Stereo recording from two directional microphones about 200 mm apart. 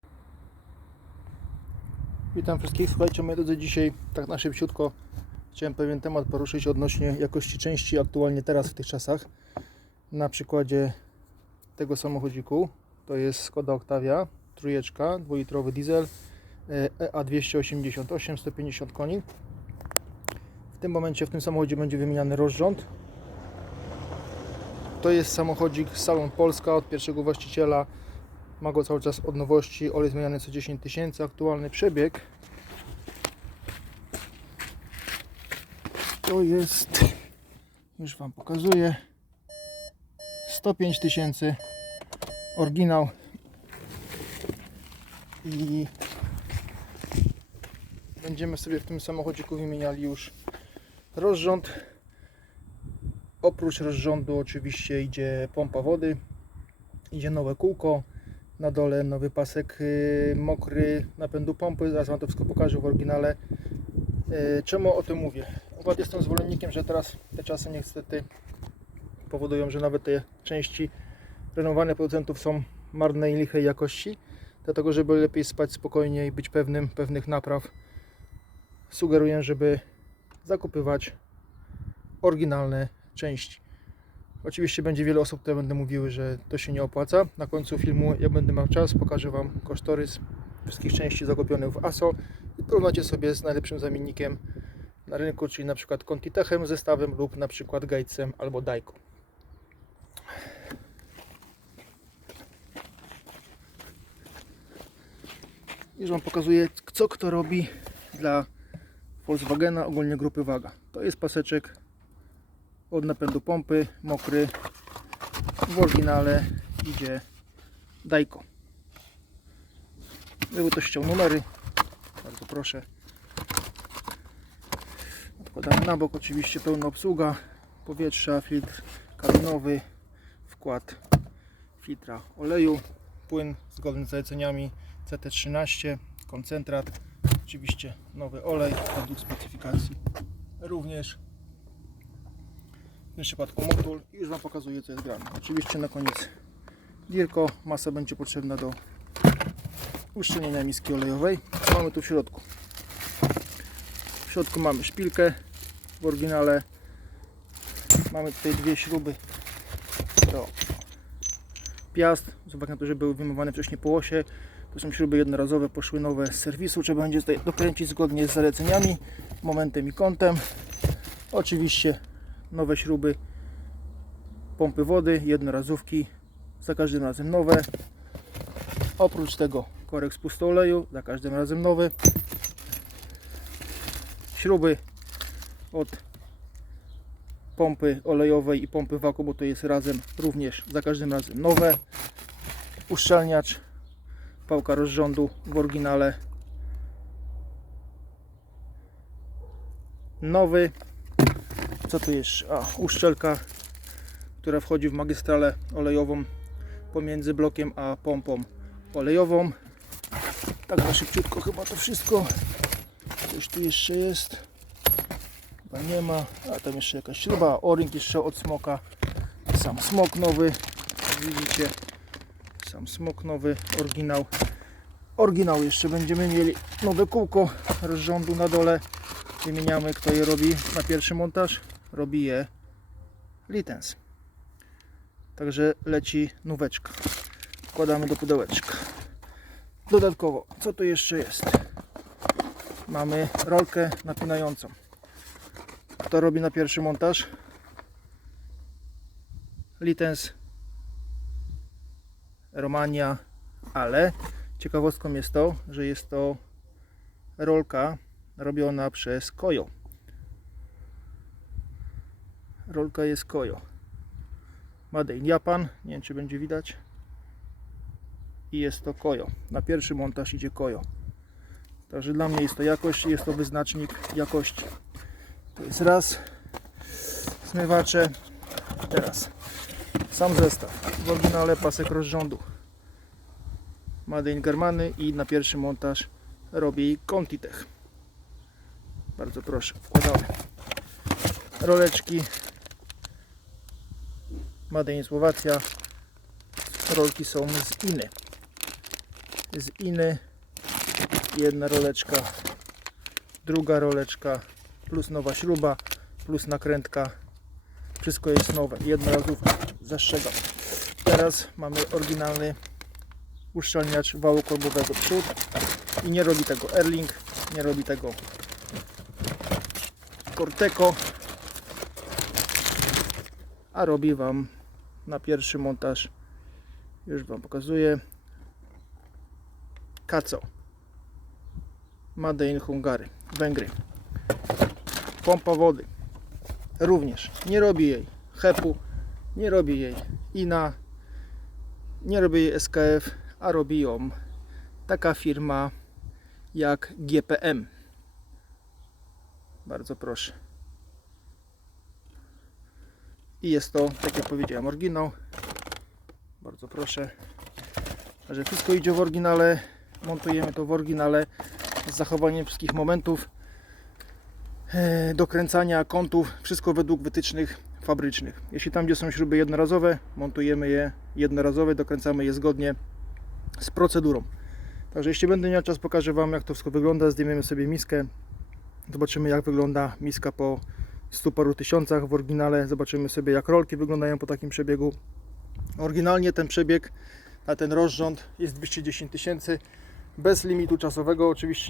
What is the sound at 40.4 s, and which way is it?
Speech, 5° left (ahead or behind).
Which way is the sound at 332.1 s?
Centre (ahead or behind).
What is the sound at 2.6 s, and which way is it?
Speech, 10° right (ahead or behind).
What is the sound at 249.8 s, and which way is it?
Speech, centre (ahead or behind).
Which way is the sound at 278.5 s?
10° right (ahead or behind).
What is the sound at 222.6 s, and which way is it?
Speech, 5° right (ahead or behind).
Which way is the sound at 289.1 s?
5° right (ahead or behind).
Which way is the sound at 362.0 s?
10° right (ahead or behind).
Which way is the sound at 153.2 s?
20° right (ahead or behind).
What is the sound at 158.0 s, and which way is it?
Speech, 15° right (ahead or behind).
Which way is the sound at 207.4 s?
5° right (ahead or behind).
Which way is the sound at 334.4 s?
20° right (ahead or behind).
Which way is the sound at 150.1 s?
20° right (ahead or behind).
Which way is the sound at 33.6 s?
40° left (ahead or behind).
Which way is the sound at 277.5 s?
10° right (ahead or behind).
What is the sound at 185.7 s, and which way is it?
Speech, 10° right (ahead or behind).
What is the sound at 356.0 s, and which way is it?
Speech, 10° left (ahead or behind).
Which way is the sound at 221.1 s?
Centre (ahead or behind).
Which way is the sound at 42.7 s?
10° left (ahead or behind).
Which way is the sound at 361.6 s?
20° right (ahead or behind).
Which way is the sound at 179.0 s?
25° right (ahead or behind).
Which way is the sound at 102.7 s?
35° left (ahead or behind).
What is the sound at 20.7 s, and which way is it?
Speech, 5° right (ahead or behind).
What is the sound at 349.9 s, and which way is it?
Speech, centre (ahead or behind).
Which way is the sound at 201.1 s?
30° right (ahead or behind).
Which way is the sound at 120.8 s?
10° right (ahead or behind).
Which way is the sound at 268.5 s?
5° right (ahead or behind).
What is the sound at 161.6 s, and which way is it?
Speech, 5° right (ahead or behind).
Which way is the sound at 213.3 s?
20° right (ahead or behind).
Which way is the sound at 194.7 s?
10° right (ahead or behind).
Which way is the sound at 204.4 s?
Centre (ahead or behind).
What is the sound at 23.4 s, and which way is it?
Boat, 15° left (ahead or behind).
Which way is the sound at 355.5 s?
10° right (ahead or behind).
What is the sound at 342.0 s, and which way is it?
Speech, centre (ahead or behind).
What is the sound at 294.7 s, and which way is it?
Speech, 10° right (ahead or behind).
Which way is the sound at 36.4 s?
10° right (ahead or behind).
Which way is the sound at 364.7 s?
5° left (ahead or behind).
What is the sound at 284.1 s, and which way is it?
Speech, 5° right (ahead or behind).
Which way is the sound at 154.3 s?
10° right (ahead or behind).